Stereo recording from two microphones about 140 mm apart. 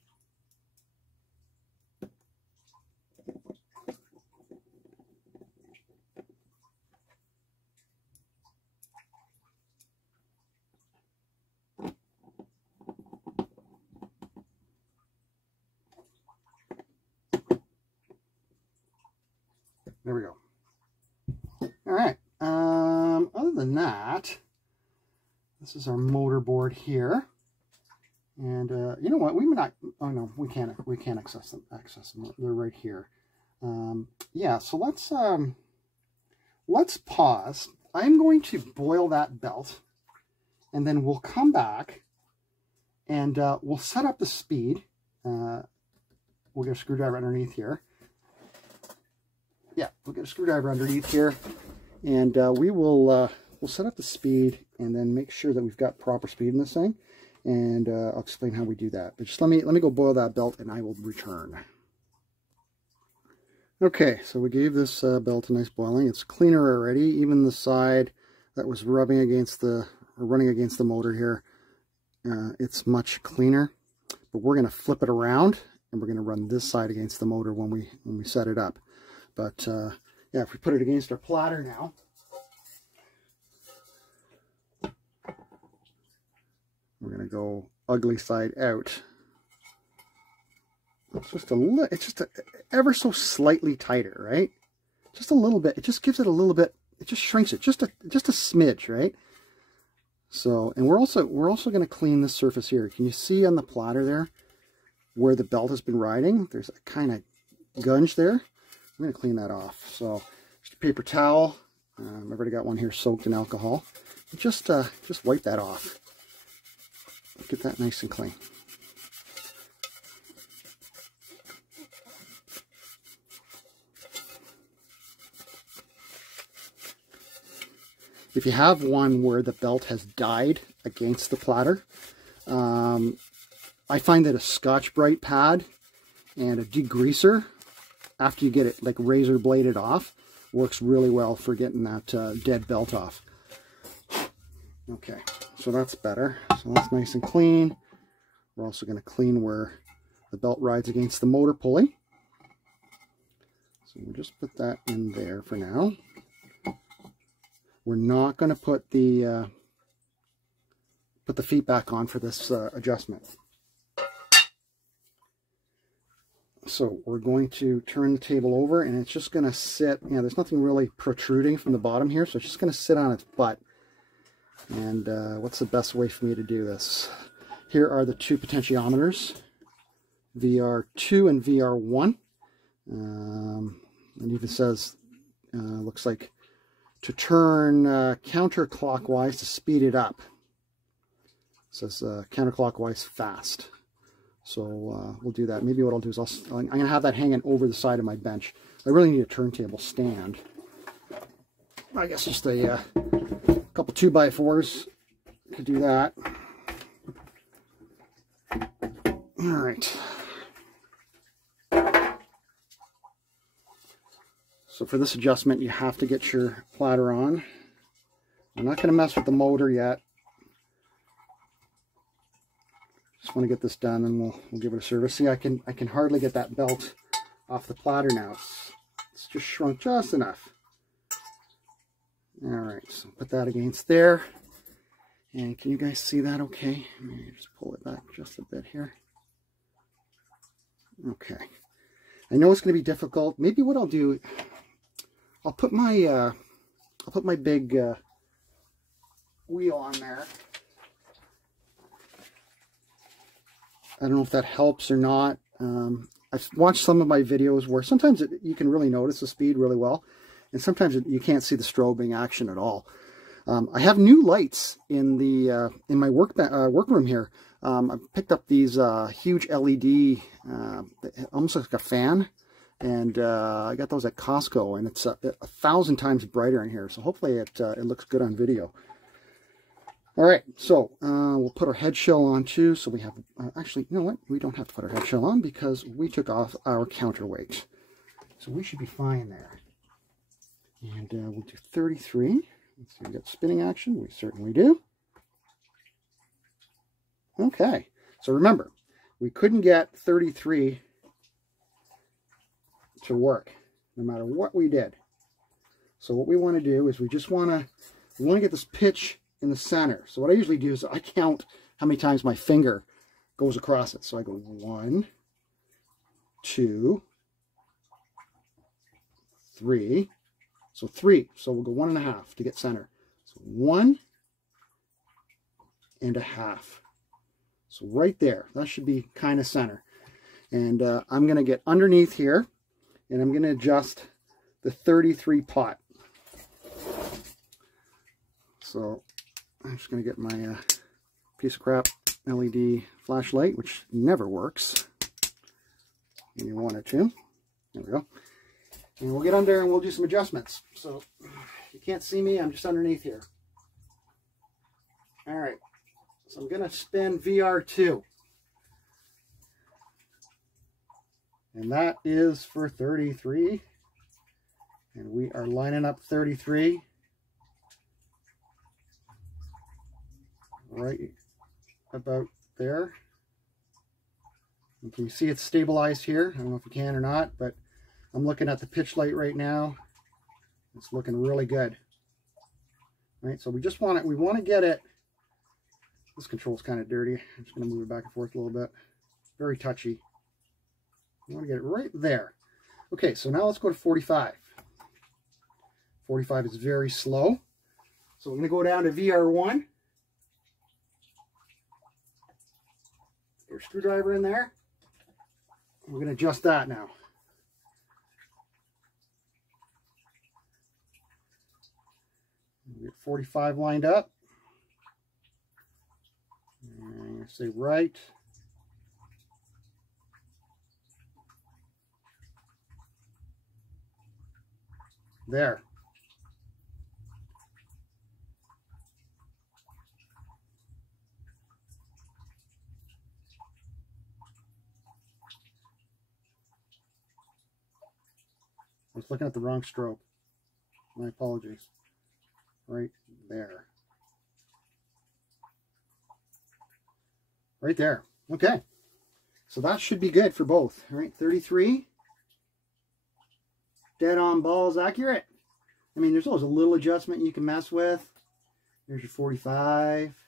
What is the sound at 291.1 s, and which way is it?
Speech, 5° right (ahead or behind).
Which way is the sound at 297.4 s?
25° right (ahead or behind).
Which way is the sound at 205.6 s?
30° right (ahead or behind).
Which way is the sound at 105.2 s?
25° right (ahead or behind).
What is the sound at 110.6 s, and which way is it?
Speech, 15° left (ahead or behind).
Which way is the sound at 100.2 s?
35° right (ahead or behind).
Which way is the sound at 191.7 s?
30° right (ahead or behind).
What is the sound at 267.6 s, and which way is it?
Speech, 25° right (ahead or behind).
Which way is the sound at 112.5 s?
30° right (ahead or behind).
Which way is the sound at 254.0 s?
40° right (ahead or behind).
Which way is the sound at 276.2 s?
30° right (ahead or behind).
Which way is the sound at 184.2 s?
30° right (ahead or behind).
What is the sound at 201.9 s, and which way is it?
Speech, 40° right (ahead or behind).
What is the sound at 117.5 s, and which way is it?
Speech, 30° right (ahead or behind).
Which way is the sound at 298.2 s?
5° right (ahead or behind).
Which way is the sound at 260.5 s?
20° right (ahead or behind).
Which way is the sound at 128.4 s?
35° right (ahead or behind).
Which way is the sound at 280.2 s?
30° right (ahead or behind).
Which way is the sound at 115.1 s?
30° right (ahead or behind).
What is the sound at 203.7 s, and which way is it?
Speech, 45° right (ahead or behind).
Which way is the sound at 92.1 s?
20° right (ahead or behind).